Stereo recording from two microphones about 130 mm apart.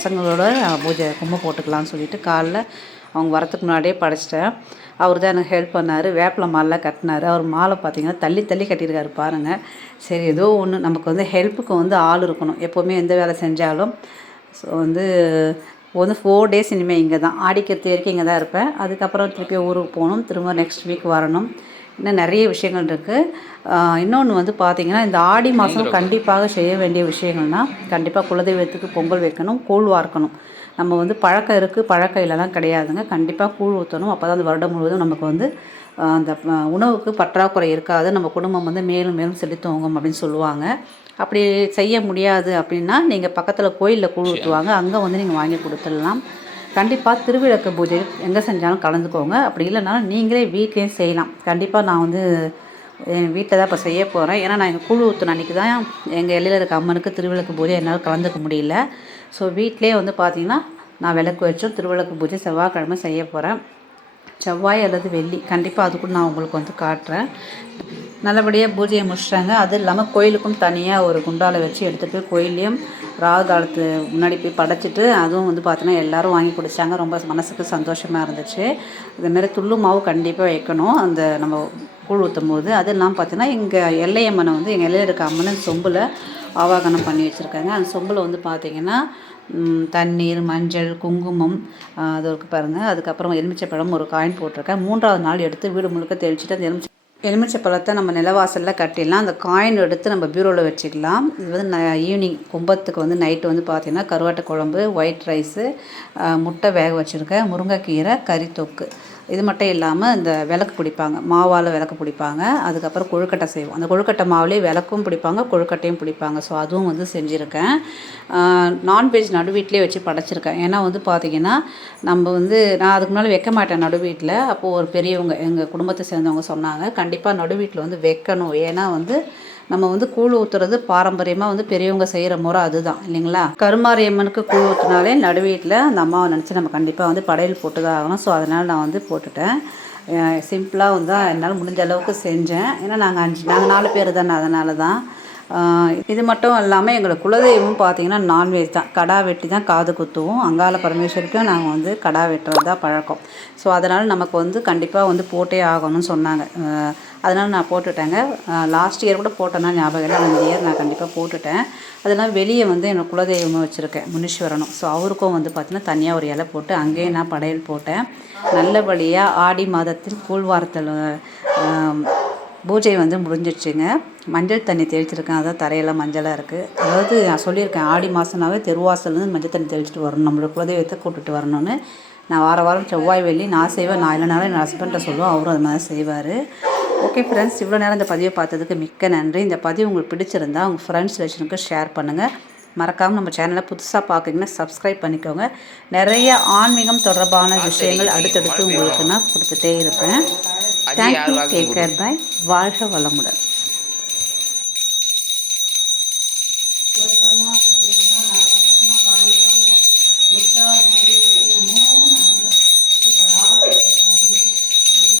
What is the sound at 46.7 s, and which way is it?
Speech, 15° right (ahead or behind).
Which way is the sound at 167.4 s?
Centre (ahead or behind).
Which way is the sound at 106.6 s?
Centre (ahead or behind).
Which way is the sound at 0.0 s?
10° right (ahead or behind).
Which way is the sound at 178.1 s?
50° right (ahead or behind).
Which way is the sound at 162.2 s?
40° right (ahead or behind).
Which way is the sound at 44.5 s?
10° right (ahead or behind).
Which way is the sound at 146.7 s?
30° right (ahead or behind).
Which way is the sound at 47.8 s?
15° right (ahead or behind).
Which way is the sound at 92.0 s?
5° right (ahead or behind).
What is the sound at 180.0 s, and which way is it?
A woman's voice, 25° right (ahead or behind).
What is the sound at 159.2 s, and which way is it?
A woman's voice, 30° right (ahead or behind).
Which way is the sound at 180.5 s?
45° right (ahead or behind).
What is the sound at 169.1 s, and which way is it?
A woman's voice, 40° right (ahead or behind).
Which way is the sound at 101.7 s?
5° left (ahead or behind).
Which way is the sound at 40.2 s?
Centre (ahead or behind).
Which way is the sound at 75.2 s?
10° right (ahead or behind).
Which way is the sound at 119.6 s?
5° right (ahead or behind).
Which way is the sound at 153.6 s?
Centre (ahead or behind).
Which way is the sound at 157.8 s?
15° right (ahead or behind).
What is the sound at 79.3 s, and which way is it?
Speech, 10° right (ahead or behind).